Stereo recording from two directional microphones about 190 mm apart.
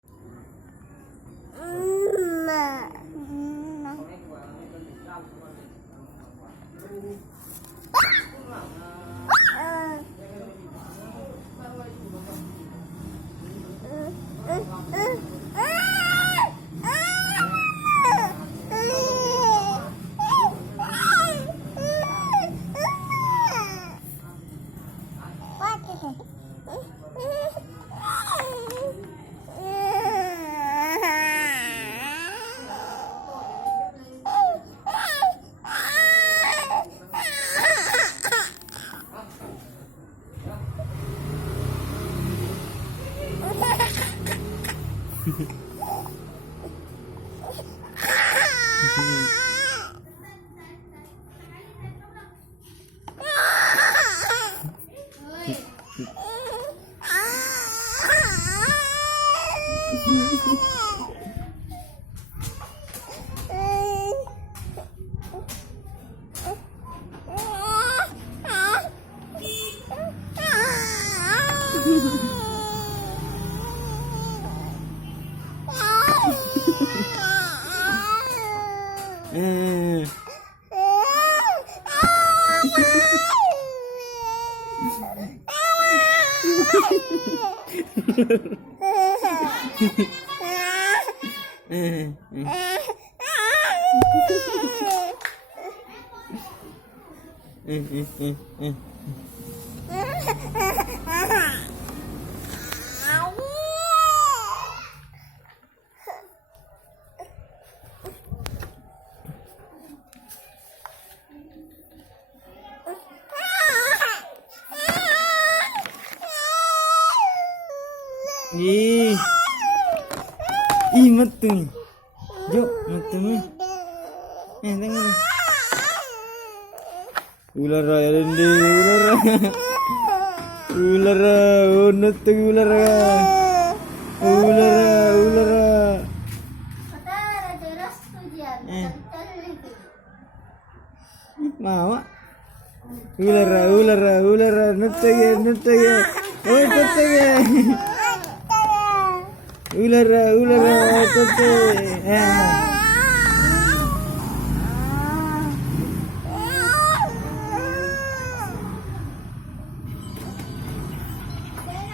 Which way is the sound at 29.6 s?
10° left (ahead or behind).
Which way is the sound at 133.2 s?
5° left (ahead or behind).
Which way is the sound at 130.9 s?
40° left (ahead or behind).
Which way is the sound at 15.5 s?
10° left (ahead or behind).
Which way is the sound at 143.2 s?
40° left (ahead or behind).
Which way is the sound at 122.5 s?
40° left (ahead or behind).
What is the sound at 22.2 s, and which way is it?
Dog, 15° left (ahead or behind).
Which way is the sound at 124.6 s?
40° left (ahead or behind).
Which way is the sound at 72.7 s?
35° left (ahead or behind).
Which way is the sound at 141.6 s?
45° left (ahead or behind).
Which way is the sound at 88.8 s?
Centre (ahead or behind).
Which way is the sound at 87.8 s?
45° left (ahead or behind).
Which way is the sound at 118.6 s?
45° left (ahead or behind).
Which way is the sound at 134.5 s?
35° left (ahead or behind).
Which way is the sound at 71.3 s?
10° left (ahead or behind).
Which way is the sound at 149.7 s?
45° left (ahead or behind).